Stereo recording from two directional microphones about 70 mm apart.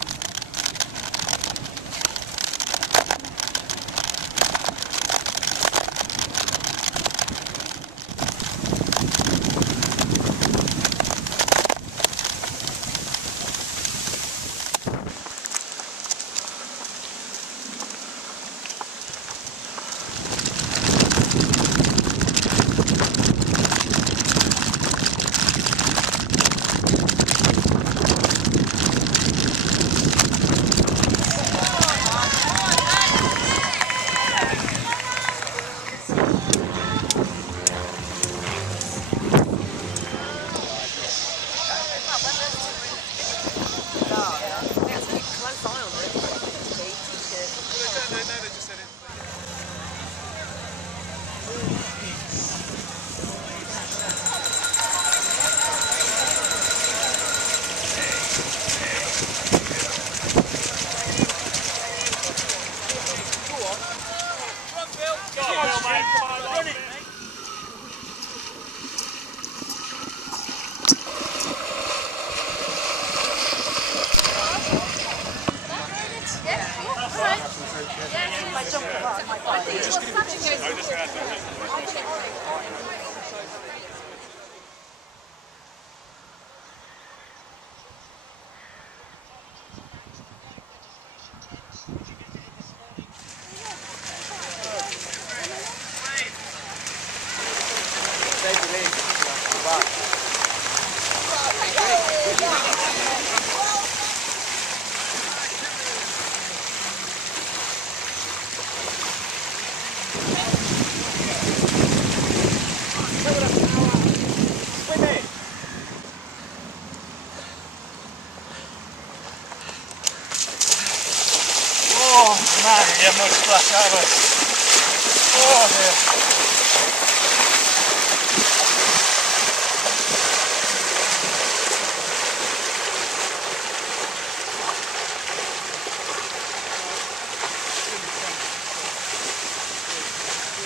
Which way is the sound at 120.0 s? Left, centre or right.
Centre.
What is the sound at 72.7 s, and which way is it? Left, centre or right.
Boat, centre.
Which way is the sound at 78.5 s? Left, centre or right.
Centre.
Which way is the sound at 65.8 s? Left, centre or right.
Right.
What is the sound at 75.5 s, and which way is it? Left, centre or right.
Vehicle, right.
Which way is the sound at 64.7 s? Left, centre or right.
Centre.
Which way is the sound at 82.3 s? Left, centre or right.
Right.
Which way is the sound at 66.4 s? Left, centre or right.
Centre.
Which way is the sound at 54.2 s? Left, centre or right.
Centre.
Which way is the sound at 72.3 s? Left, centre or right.
Centre.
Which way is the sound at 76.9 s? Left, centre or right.
Centre.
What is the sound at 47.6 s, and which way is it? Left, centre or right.
Vehicle, right.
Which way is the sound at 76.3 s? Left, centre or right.
Centre.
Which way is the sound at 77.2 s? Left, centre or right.
Centre.